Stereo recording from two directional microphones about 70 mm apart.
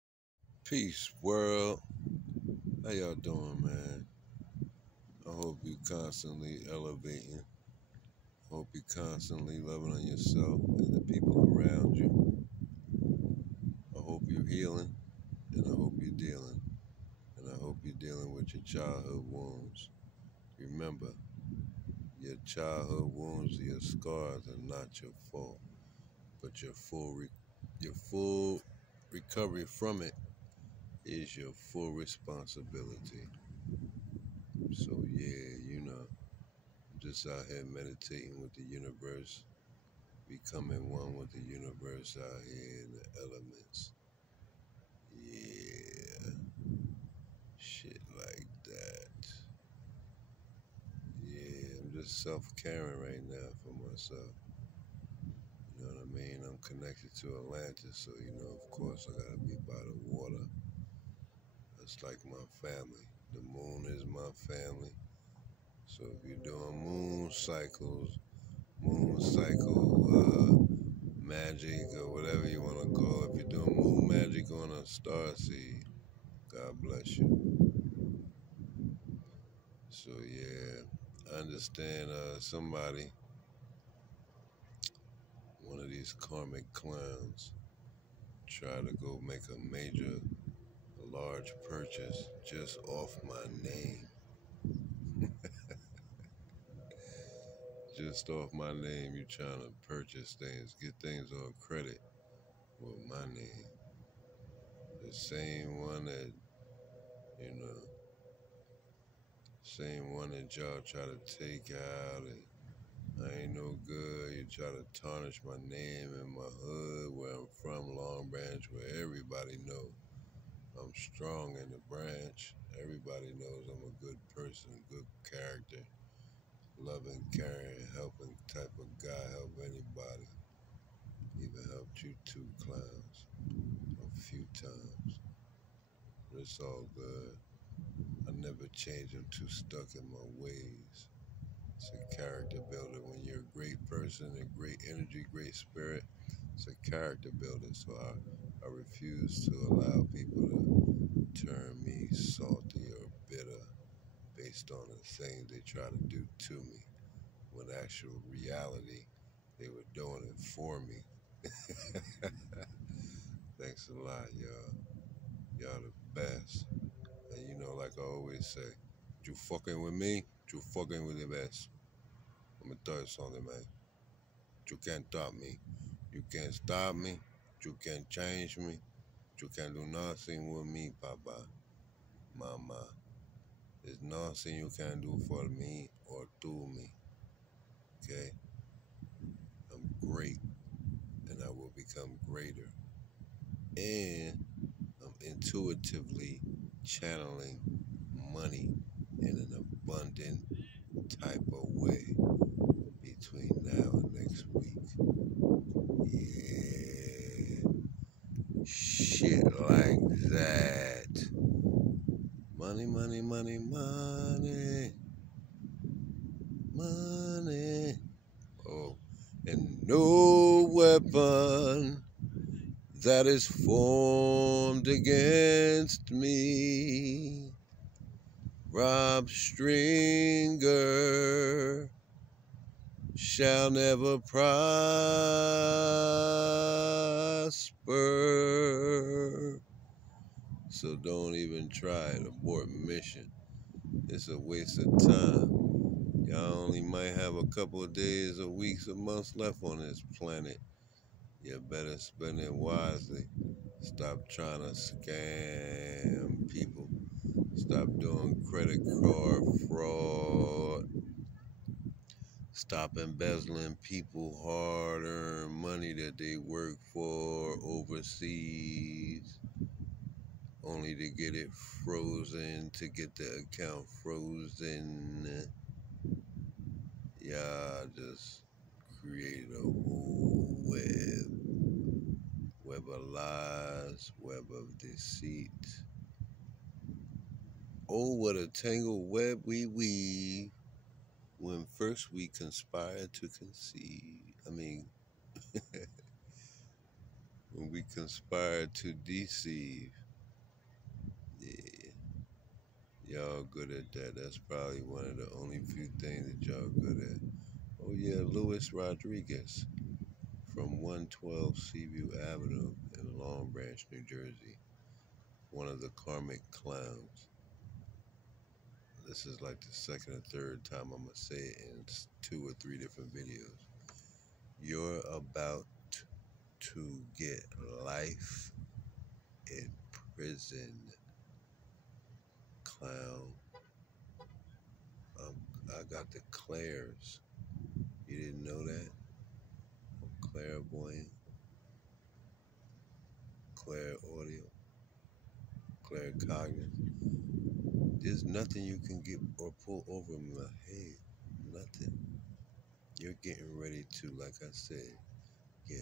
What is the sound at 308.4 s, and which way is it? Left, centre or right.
Speech, centre.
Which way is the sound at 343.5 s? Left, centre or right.
Centre.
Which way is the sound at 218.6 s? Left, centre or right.
Centre.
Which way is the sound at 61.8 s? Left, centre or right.
Centre.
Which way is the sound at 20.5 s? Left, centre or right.
Centre.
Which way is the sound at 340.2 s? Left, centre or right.
Centre.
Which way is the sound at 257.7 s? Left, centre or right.
Centre.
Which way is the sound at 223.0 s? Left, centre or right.
Centre.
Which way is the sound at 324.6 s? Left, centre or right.
Centre.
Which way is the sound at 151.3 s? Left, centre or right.
Centre.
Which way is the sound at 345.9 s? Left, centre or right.
Centre.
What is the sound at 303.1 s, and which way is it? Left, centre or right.
Speech, centre.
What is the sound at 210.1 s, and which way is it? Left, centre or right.
Livestock, centre.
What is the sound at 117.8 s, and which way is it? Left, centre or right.
Speech, centre.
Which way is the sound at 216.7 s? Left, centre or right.
Centre.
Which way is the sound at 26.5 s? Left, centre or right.
Centre.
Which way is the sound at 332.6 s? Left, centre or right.
Centre.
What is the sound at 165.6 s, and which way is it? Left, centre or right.
Speech, centre.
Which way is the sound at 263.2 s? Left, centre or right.
Centre.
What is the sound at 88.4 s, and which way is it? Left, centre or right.
Speech, centre.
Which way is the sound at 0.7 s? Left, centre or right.
Centre.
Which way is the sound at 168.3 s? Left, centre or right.
Centre.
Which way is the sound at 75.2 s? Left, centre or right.
Centre.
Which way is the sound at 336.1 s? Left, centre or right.
Centre.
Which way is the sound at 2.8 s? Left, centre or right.
Centre.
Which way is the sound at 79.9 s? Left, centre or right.
Centre.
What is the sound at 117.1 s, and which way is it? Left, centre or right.
Speech, centre.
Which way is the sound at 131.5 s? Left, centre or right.
Centre.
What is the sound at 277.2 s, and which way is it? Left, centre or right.
Speech, centre.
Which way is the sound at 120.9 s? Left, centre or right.
Centre.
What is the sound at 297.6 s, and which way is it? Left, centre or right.
Speech, centre.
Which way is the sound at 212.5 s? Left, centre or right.
Centre.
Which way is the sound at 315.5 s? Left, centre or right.
Centre.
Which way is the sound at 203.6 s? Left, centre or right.
Centre.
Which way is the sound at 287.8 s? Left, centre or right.
Centre.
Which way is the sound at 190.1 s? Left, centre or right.
Centre.